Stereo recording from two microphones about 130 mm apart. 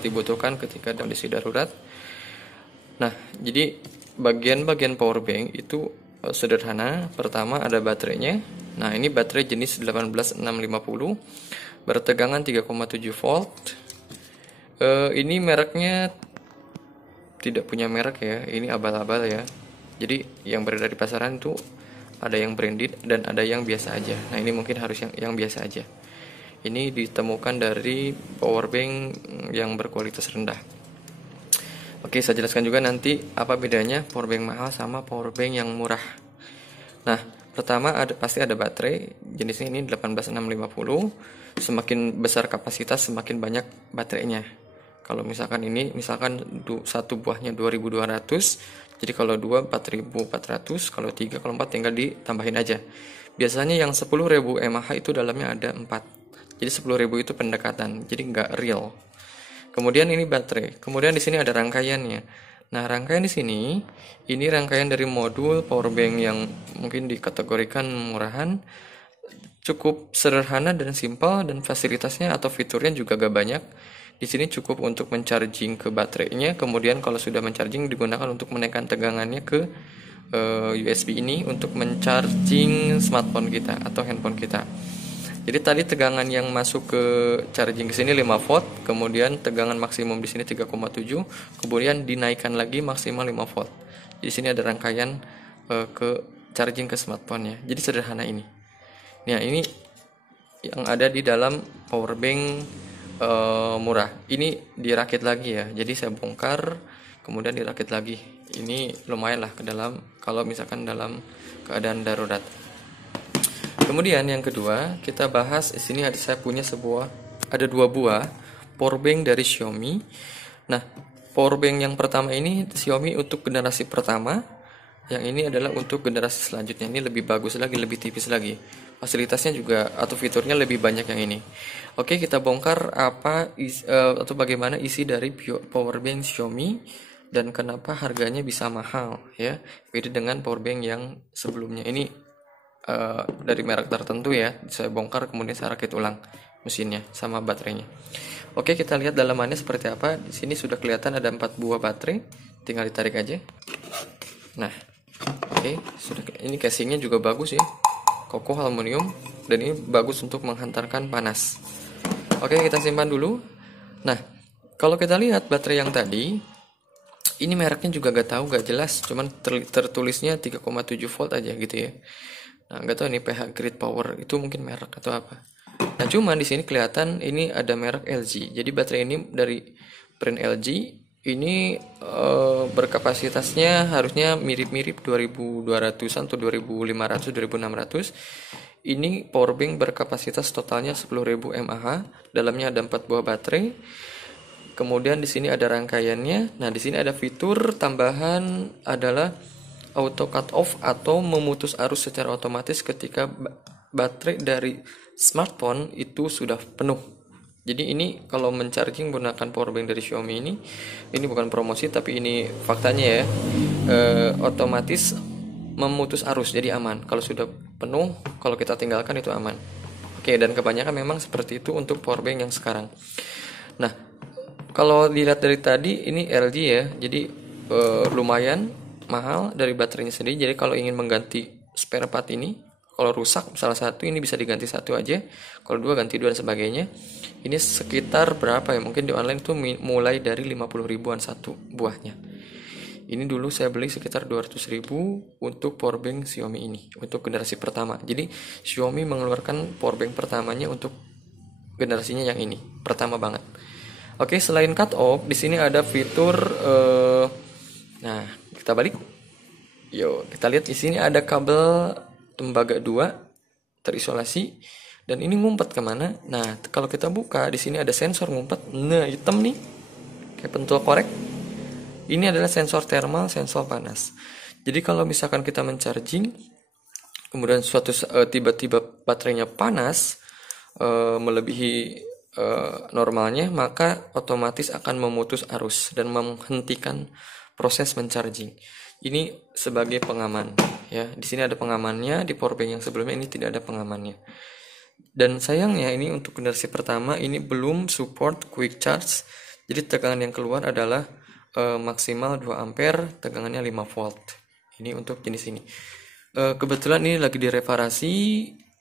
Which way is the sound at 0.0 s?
5° left (ahead or behind).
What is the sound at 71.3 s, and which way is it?
Speech, 5° left (ahead or behind).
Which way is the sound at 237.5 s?
5° right (ahead or behind).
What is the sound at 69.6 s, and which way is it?
Speech, 5° left (ahead or behind).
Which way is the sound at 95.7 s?
Centre (ahead or behind).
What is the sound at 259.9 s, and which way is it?
Speech, 5° right (ahead or behind).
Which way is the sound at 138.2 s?
Centre (ahead or behind).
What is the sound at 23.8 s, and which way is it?
Speech, 10° left (ahead or behind).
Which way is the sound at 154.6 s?
5° right (ahead or behind).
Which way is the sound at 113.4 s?
Centre (ahead or behind).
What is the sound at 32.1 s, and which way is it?
Speech, 10° left (ahead or behind).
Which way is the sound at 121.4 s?
5° right (ahead or behind).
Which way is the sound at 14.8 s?
5° left (ahead or behind).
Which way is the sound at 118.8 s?
5° right (ahead or behind).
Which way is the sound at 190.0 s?
10° right (ahead or behind).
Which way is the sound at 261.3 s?
5° right (ahead or behind).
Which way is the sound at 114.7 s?
40° right (ahead or behind).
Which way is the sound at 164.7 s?
Centre (ahead or behind).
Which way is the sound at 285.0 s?
Centre (ahead or behind).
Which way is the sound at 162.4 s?
Centre (ahead or behind).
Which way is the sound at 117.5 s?
5° right (ahead or behind).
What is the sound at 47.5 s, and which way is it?
Speech, 5° left (ahead or behind).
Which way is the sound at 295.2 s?
Centre (ahead or behind).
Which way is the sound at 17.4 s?
5° left (ahead or behind).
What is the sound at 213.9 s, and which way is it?
A man's voice, 5° right (ahead or behind).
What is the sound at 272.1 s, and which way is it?
Speech, centre (ahead or behind).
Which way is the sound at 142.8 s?
Centre (ahead or behind).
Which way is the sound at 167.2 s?
Centre (ahead or behind).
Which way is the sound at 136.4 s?
35° right (ahead or behind).